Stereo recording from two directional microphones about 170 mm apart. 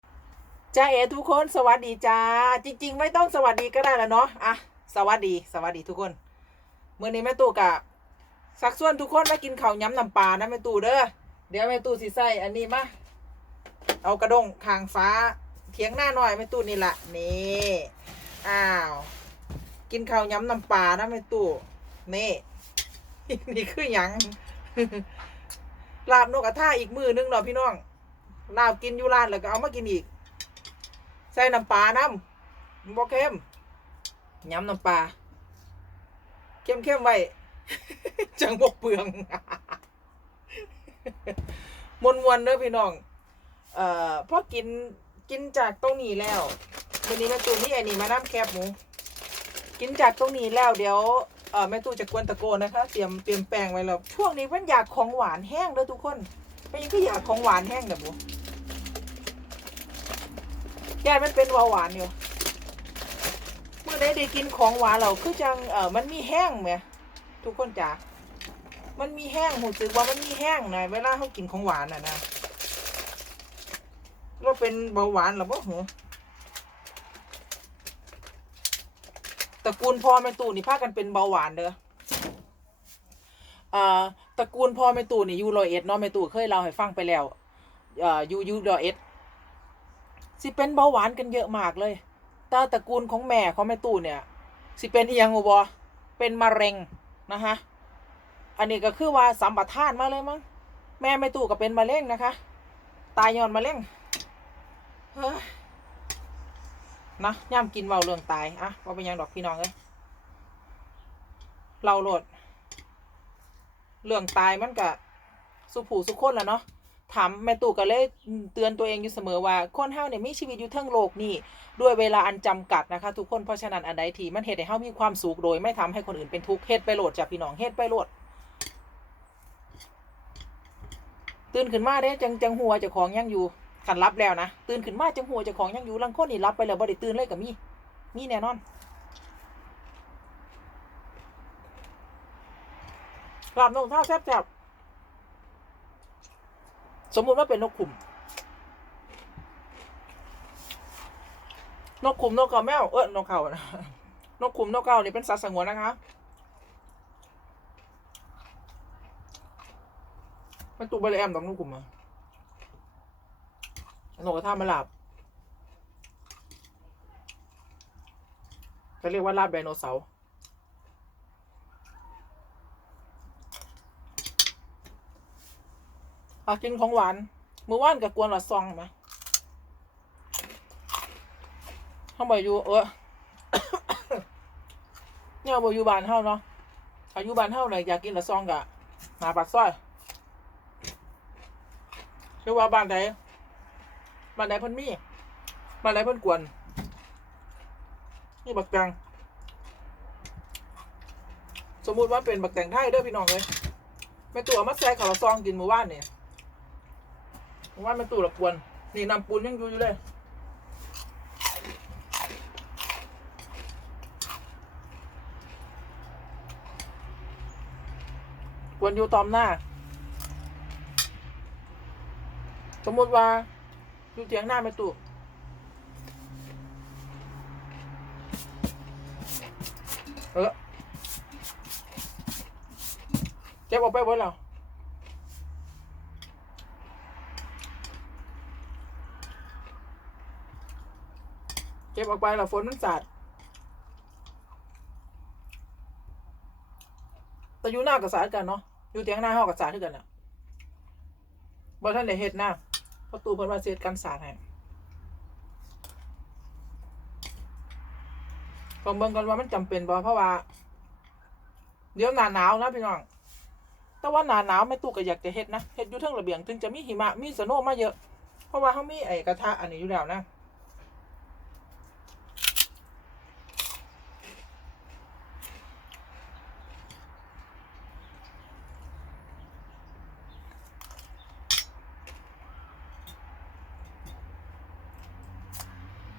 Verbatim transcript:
จ้าเอทุกคนสวัสดีจ้าจริงๆไม่ต้องสวัสดีก็ได้แล้วเนาะอ่ะสวัสดีสวัสดีทุกคนเมื่อนี้แม่ตู่กับสักส่วนทุกคนมากินข้าวย้ำน้ำปลานะแม่ตู่เด้อเดี๋ยวแม่ตู่สิใส่อันนี้มาเอากระดงคางฟ้าเถียงหน้าหน่อยแม่ตู่นี่แหละนี่อ้าวกินข้าวย้ำน้ำปลานะแม่ตู่นี่นี่คือหยังลาบนกกระทาอีกมือนึงเนาะพี่น้องลาบกินอยู่ร้านแล้วก็เอามากินอีกใส่น้ำปลาน้ำบ่เค็มย้ำน้ำปลาเข้มเข้มไว้จังบกเปลืองมวนมวนเด้อพี่น้องเอ่อพอกินกินจากตรงนี้แล้ววันนี้แม่ตู่นี่ไอ้นี่มาน้ำแคบหมูกินจากตรงนี้แล้วเดี๋ยวเอ่อแม่ตู่จะกวนตะโกนนะคะเตรียมเตรียมแป้งไว้แล้วช่วงนี้เพิ่นอยากของหวานแห้งเด้อทุกคนเพิ่นยังก็อยากของหวานแห้งแบบหมูยายมันเป็นเบาหวานอยู่เมื่อได้ได้กินของหวานเราคือจังเออมันมีแห้งไหมทุกคนจ๋ามันมีแห้งหูสึกว่ามันมีแห้งนะเวลาเขากินของหวานน่ะนะเราเป็นเบาหวานหรือเปล่าเหรอตระกูลพ่อแม่ตู่นี่พากันเป็นเบาหวานเด้ออ่าตระกูลพ่อแม่ตู่นี่อยู่ร้อยเอ็ดเนาะแม่ตู่เคยเล่าให้ฟังไปแล้วอ่าอยู่อยู่ร้อยเอ็ดสิเป็นเบาหวานกันเยอะมากเลยแต่ตระกูลของแม่ของแม่ตู่เนี่ยสิเป็นอีหยังบ่เป็นมะเร็งนะคะอันนี้ก็คือว่าสัมปทานมาเลยมั้งแม่แม่ตู่ก็เป็นมะเร็งนะคะตายย้อนมะเร็งเฮ้ยนะย่ำกินเบาเรื่องตายอ่ะว่าเป็นยังดอกพี่น้องเลยเราโหลดเรื่องตายมันก็สุผูสุคนแล้วเนาะถามแม่ตู่ก็เลยเตือนตัวเองอยู่เสมอว่าคนเฮาเนี่ยมีชีวิตอยู่ทั้งโลกนี่ด้วยเวลาอันจำกัดนะคะทุกคนเพราะฉะนั้นอันใดที่มันเฮ็ดให้เฮามีความสุขโดยไม่ทำให้คนอื่นเป็นทุกข์เฮ็ดไปโหลดจ้ะพี่น้องเฮ็ดไปโหลดตื่นขึ้นมาเด้จังจังหัวเจ้าของยังอยู่ขันรับแล้วนะตื่นขึ้นมาจังหัวเจ้าของยังอยู่ลังคนนี่รับไปแล้วบ่ได้ตื่นเลยก็มีมีแน่นอนกราบนกท่าแซ่บสมมุติว่าเป็นนกขุมนกขุมนกกระแมวเออนกเขานะนกขุมนกเก้านี่เป็นสัตว์สงวนนะคะมันตัวใบแอมดอกนกขุมอะนกกระทามาลาบจะเรียกว่าลาบไดโนเสาร์กินของหวานมื้อวานกับกวนหลอดซองไหมเขาบอกอยู่เออ เนี่ยบอกอยู่บ้านเฮาเนาะอายุบ้านเฮาเลยอยากกินหลอดซองกะมาปากซอยเรียกว่าบ้านใดบ้านใดเพิ่นมีบ้านใดเพิ่นกวนนี่บักแตงสมมุติว่าเป็นบักแตงไทยเด้อพี่น้องเลยแม่ตู่เอามาแซ่ข้าวหลอดซองกินมื้อวานเนี่ยว่ามันตู่ละกวนนี่น้ำปูนยังอยู่อยู่เลยกวนอยู่ตอมหน้าสมมติว่าอยู่เตียงหน้ามันตู่เออเจ็บออกไปหมดแล้วเก็บออกไปแล้วฝนมันสาดแต่อยู่หน้ากับสาดกันเนาะอยู่เตียงหน้าห้องกับสาดด้วยกันอ่ะบ่ท่านได้เฮ็ดหน้าประตูเพิ่นว่าเสร็จกันสาดให้ต้องเบิ่งกันว่ามันจำเป็นบ่เพราะว่าเดี๋ยวหน้าหนาวนะพี่น้องแต่ว่าหน้าหนาวแม่ตู่ก็อยากจะเฮ็ดนะเฮ็ดอยู่เทิงระเบียงถึงจะมีหิมะมีสโนว์มาเยอะเพราะว่าเฮามีไอ้กระทะอันนี้อยู่แล้วนะ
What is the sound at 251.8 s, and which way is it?
Speech, 10° left (ahead or behind).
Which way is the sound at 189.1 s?
5° left (ahead or behind).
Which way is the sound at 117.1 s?
5° left (ahead or behind).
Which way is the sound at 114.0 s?
10° left (ahead or behind).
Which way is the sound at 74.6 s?
5° left (ahead or behind).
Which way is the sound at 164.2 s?
5° left (ahead or behind).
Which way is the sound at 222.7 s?
10° left (ahead or behind).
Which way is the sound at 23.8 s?
Centre (ahead or behind).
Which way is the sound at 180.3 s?
10° left (ahead or behind).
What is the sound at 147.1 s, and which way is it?
Speech, 5° left (ahead or behind).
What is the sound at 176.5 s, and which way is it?
Speech, 5° left (ahead or behind).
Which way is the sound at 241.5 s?
5° left (ahead or behind).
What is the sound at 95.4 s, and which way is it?
Speech, centre (ahead or behind).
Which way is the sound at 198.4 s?
5° left (ahead or behind).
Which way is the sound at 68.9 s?
5° left (ahead or behind).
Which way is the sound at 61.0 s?
5° left (ahead or behind).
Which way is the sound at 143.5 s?
10° left (ahead or behind).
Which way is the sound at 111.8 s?
10° left (ahead or behind).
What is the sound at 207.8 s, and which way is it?
A man's voice, 5° left (ahead or behind).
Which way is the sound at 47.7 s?
5° left (ahead or behind).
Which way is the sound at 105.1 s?
5° left (ahead or behind).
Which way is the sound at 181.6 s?
Centre (ahead or behind).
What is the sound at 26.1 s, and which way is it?
Speech, centre (ahead or behind).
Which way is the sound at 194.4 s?
5° left (ahead or behind).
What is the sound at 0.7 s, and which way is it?
Speech, 5° left (ahead or behind).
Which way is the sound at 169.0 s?
5° left (ahead or behind).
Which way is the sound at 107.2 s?
10° left (ahead or behind).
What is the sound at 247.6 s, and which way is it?
A woman's voice, 10° left (ahead or behind).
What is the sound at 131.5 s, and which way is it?
A woman's voice, 10° left (ahead or behind).